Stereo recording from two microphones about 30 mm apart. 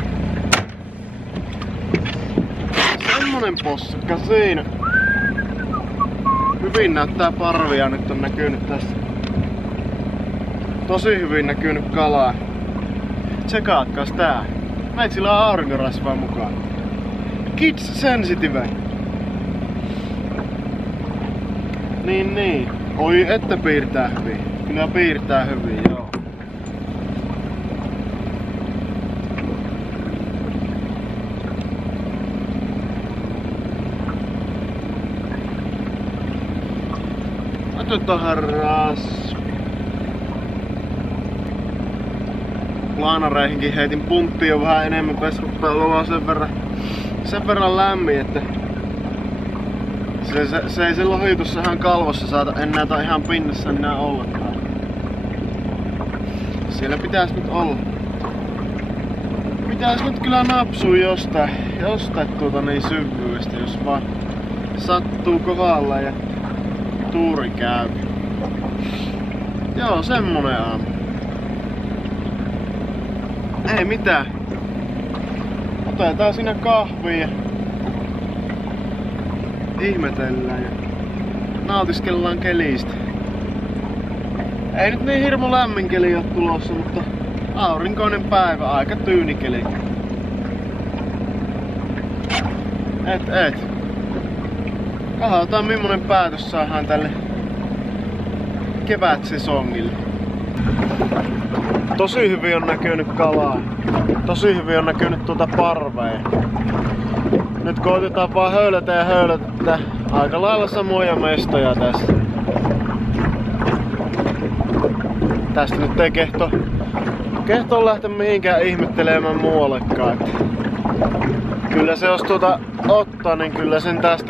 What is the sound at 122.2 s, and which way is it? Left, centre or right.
Speech, centre.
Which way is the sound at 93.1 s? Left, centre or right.
Centre.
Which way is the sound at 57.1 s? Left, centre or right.
Centre.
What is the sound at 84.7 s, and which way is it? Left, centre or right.
Speech, centre.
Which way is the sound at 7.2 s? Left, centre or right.
Centre.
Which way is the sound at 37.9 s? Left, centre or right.
Centre.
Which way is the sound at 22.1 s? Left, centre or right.
Centre.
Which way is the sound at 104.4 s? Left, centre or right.
Centre.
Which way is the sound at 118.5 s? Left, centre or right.
Centre.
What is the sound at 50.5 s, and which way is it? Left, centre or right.
Speech, centre.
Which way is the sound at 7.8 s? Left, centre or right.
Centre.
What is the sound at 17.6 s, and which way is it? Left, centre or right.
Speech, centre.